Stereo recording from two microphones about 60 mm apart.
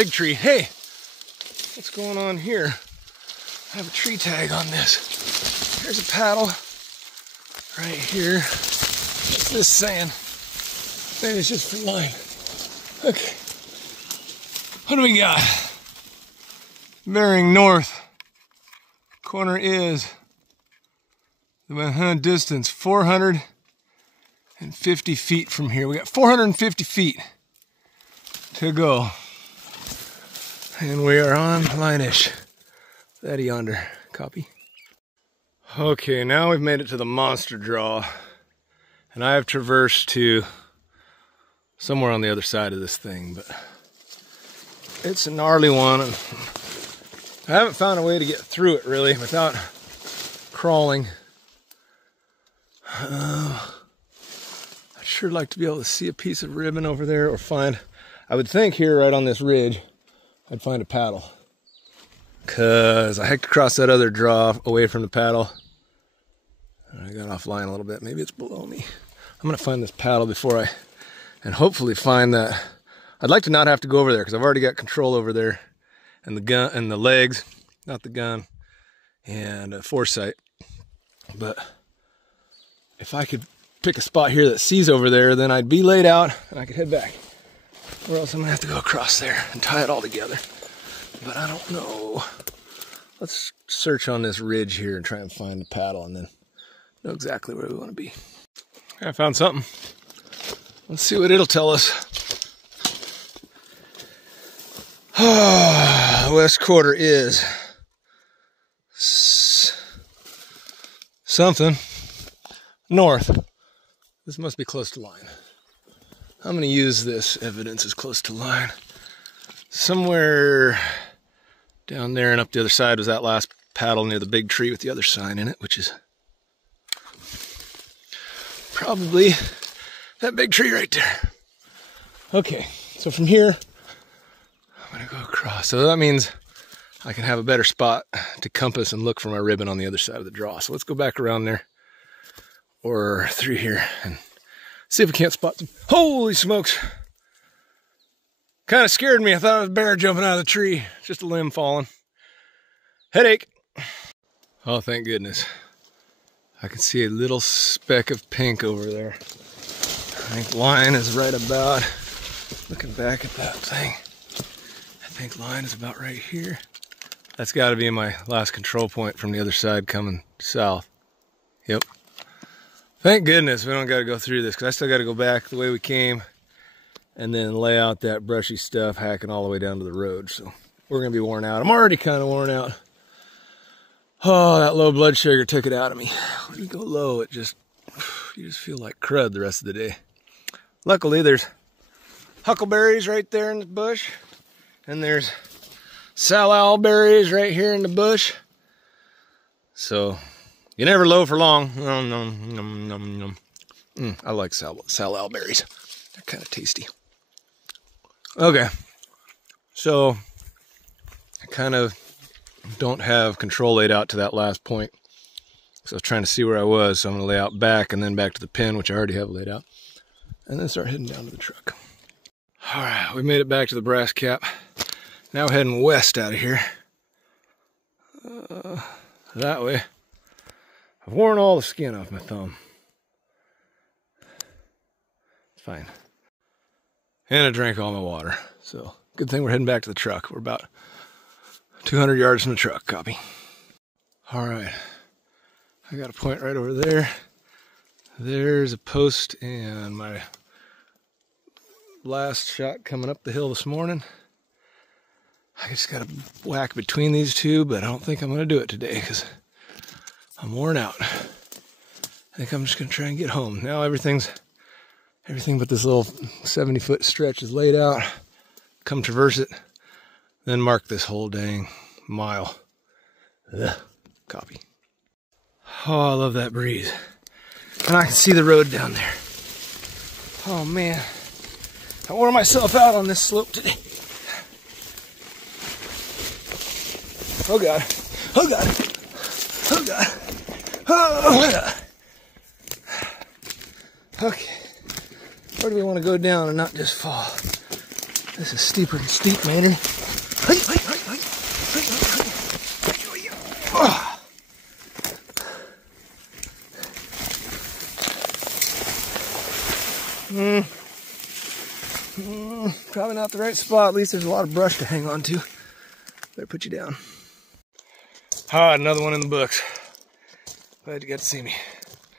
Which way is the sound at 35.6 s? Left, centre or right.
Centre.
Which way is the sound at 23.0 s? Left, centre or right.
Left.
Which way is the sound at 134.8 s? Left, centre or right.
Left.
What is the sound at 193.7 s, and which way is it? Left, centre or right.
A man's voice, left.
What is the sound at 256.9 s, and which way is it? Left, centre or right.
Speech, centre.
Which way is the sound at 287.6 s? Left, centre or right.
Left.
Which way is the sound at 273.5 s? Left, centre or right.
Right.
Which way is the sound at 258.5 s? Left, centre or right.
Centre.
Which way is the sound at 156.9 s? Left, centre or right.
Left.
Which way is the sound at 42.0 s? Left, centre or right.
Centre.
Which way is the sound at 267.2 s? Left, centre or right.
Left.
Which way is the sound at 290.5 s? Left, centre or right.
Left.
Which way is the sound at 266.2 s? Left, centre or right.
Left.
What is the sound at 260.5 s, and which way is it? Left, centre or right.
Speech, centre.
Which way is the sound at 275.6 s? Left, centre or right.
Centre.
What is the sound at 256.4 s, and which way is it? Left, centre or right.
Speech, left.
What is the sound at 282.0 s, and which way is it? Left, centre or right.
Speech, left.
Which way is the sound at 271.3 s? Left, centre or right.
Centre.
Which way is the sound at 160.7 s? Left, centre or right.
Left.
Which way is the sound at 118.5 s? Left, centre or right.
Left.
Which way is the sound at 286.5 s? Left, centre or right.
Left.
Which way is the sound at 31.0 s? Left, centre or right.
Centre.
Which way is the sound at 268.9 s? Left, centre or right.
Centre.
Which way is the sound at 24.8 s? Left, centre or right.
Left.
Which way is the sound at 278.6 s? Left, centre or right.
Centre.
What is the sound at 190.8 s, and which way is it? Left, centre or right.
Speech, left.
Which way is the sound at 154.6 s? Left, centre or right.
Centre.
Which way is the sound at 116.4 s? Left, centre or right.
Left.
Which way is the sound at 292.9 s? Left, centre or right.
Left.